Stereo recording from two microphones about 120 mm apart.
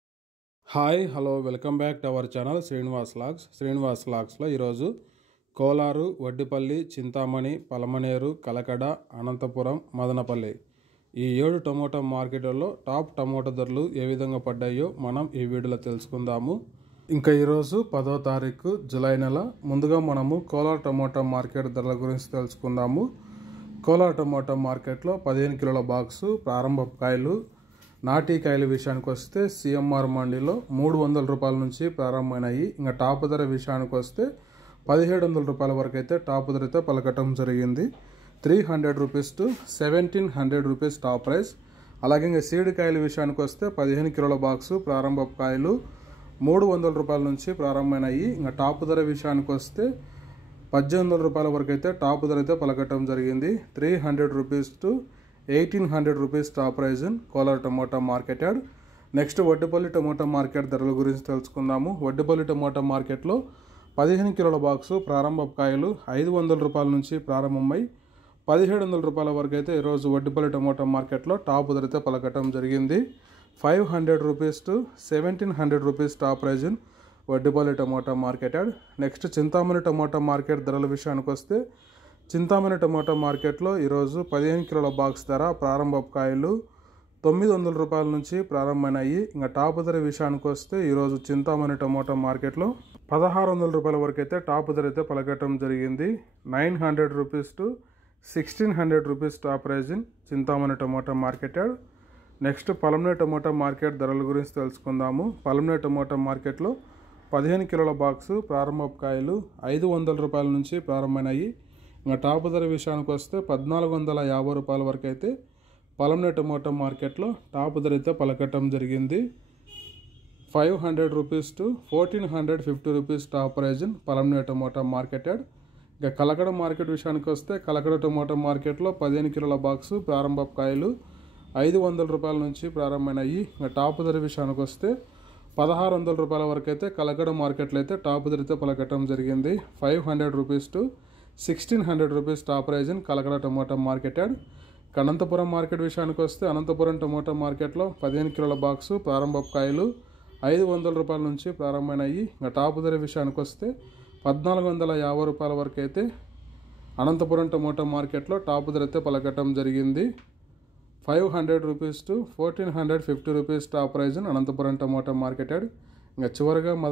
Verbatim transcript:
Hi hello welcome back to our channel Srinivas vlogs Srinivas వ్లాగ్స్లో ఈరోజు కోలారు, వడ్డిపల్లి, చింతామణి, పలమనేరు, కలకడ, అనంతపురం, మదనపల్లి ఈ ఏడు టమోటా మార్కెట్లలో టాప్ టమోటా ధరలు ఏ విధంగా పడ్డాయో మనం ఈ వీడియోలో తెలుసుకుందాము. ఇంకా ఈరోజు పదో తారీఖు జూలై నెల. ముందుగా మనము కోలార్ టమోటా మార్కెట్ ధరల గురించి తెలుసుకుందాము. కోలార్ టమోటా మార్కెట్లో పదిహేను కిలోల బాక్సు ప్రారంభ కాయలు, నాటి కాయల విషయానికి వస్తే సిఎంఆర్ మండీలో మూడు వందల రూపాయల నుంచి ప్రారంభమైనాయి. ఇంకా టాప్ ధర విషయానికి వస్తే పదిహేడు వందల రూపాయల వరకు అయితే టాప్ ధర అయితే పలకటం జరిగింది. Three hundred rupees to seventeen hundred rupees top price. అలాగే ఇంకా సీడ్ కాయల విషయానికి వస్తే పదిహేను కిలోల బాక్సు ప్రారంభ కాయలు మూడు వందల రూపాయల నుంచి ప్రారంభమైనాయి. ఇంకా టాప్ ధర విషయానికి వస్తే పద్దెనిమిది వందల రూపాయల వరకు అయితే టాప్ ధర అయితే పలకటం జరిగింది. Three hundred rupees to eighteen hundred rupees top praise in Kolar tomato market yard. Next Vaddipalli tomato market ధరల గురించి తెలుసుకుందాము. వడ్డిపల్లి టమోటా మార్కెట్లో పదిహేను కిలోల బాక్సు ప్రారంభ కాయలు ఐదు వందల రూపాయల నుంచి ప్రారంభమై పదిహేడు వందల రూపాయల వరకు అయితే ఈరోజు వడ్డిపల్లి టమోటా మార్కెట్లో టాప్ ధర అయితే పలకటం జరిగింది. Five hundred rupees to seventeen hundred rupees top praise in Vaddipalli tomato market yard. Next Chintamani tomato market ధరల విషయానికి వస్తే చింతామణి టమోటా మార్కెట్లో ఈరోజు పదిహేను కిలోల బాక్స్ ధర ప్రారంభ కాయలు తొమ్మిది వందల రూపాయల నుంచి ప్రారంభమైనాయి. ఇంకా టాప్ ధర విషయానికి వస్తే ఈరోజు చింతామణి టమోటా మార్కెట్లో పదహారు వందల రూపాయల వరకు అయితే టాప్ ధర అయితే పలకటం జరిగింది. Nine hundred rupees to sixteen hundred rupees top praise in Chintamani tomato market yard. Next Palamaner tomato market ధరల గురించి తెలుసుకుందాము. పలమనేరు టమోటా మార్కెట్లో పదిహేను కిలోల బాక్సు ప్రారంభ కాయలు ఐదు వందల రూపాయల నుంచి ప్రారంభమైనాయి. ఇంకా టాప్ ధర విషయానికి వస్తే పద్నాలుగు వందల యాభై రూపాయల వరకు అయితే పలమనేరు టమోటా మార్కెట్లో టాప్ ధర అయితే పలకటం జరిగింది. Five hundred rupees to fourteen hundred fifty rupees top praise in Palamaner tomato market yard. ఇంకా కలకడ మార్కెట్ విషయానికి వస్తే కలకడ టమోటా మార్కెట్లో పదిహేను కిలోల బాక్సు ప్రారంభ కాయలు ఐదు వందల రూపాయల నుంచి ప్రారంభమైనాయి. ఇంకా టాప్ ధర విషయానికి వస్తే పదహారు వందల రూపాయల వరకు అయితే కలకడ మార్కెట్లో అయితే టాప్ ధర అయితే పలకటం జరిగింది. Five hundred rupees to sixteen hundred rupees top praise in Kalakada tomato market yard. Anantapuram market విషయానికి వస్తే అనంతపురం టమోటా మార్కెట్లో పదిహేను కిలోల బాక్సు ప్రారంభ కాయలు ఐదు వందల రూపాయల నుంచి ప్రారంభమైనాయి. ఇంకా టాప్ ధర విషయానికి వస్తే పద్నాలుగు వందల యాభై రూపాయల వరకు అయితే అనంతపురం టమోటా మార్కెట్లో టాప్ ధర అయితే పలకటం జరిగింది. Five hundred rupees to fourteen hundred fifty rupees top praise in Anantapuram tomato market yard. ఇంకా చివరిగా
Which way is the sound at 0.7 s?
50° right (ahead or behind).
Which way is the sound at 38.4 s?
30° right (ahead or behind).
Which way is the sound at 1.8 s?
75° right (ahead or behind).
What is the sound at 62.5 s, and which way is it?
A man's voice, 45° right (ahead or behind).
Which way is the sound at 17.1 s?
30° right (ahead or behind).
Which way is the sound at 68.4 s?
50° right (ahead or behind).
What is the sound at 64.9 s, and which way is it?
A man's voice, 50° right (ahead or behind).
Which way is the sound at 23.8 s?
30° right (ahead or behind).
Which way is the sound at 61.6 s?
5° right (ahead or behind).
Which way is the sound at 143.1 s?
45° right (ahead or behind).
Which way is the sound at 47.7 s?
20° right (ahead or behind).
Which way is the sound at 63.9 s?
35° right (ahead or behind).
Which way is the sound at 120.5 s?
50° right (ahead or behind).